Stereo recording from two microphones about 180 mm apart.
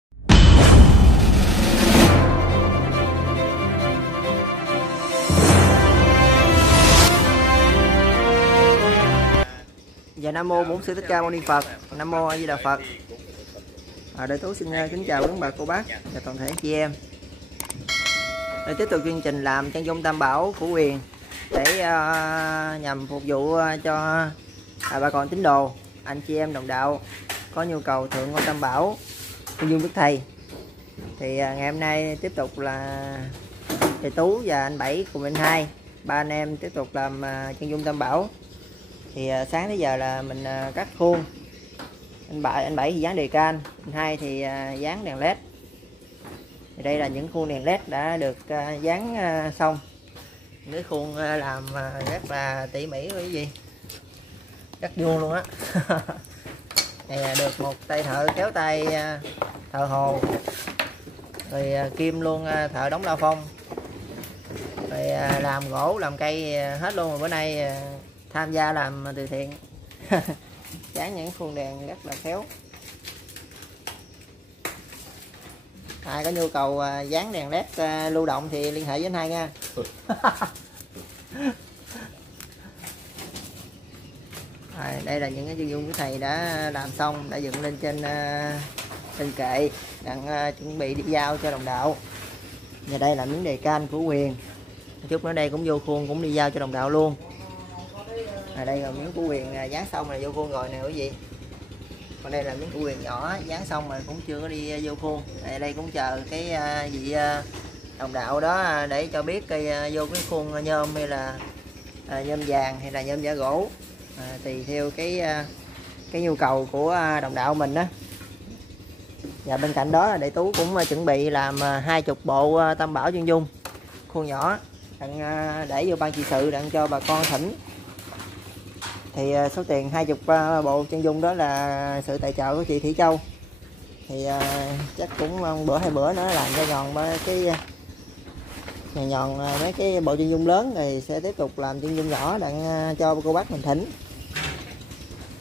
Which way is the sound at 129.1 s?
5° left (ahead or behind).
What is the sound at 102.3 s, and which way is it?
Speech, 5° left (ahead or behind).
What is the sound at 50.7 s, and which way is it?
Speech, 5° left (ahead or behind).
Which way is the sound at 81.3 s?
5° left (ahead or behind).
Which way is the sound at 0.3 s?
Centre (ahead or behind).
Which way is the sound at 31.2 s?
10° left (ahead or behind).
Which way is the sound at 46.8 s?
5° left (ahead or behind).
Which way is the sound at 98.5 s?
15° left (ahead or behind).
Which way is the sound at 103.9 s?
Centre (ahead or behind).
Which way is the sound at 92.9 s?
15° left (ahead or behind).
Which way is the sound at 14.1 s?
10° left (ahead or behind).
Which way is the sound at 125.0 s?
10° left (ahead or behind).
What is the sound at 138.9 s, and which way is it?
Speech, 25° left (ahead or behind).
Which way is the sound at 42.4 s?
5° left (ahead or behind).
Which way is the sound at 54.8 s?
Centre (ahead or behind).